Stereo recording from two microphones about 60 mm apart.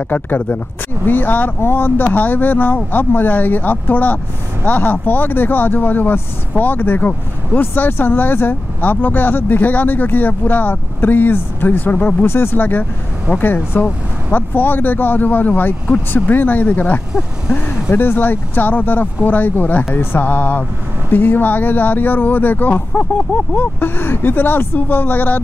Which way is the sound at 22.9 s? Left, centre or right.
Left.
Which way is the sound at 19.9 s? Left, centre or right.
Left.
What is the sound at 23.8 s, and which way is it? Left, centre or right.
Speech, left.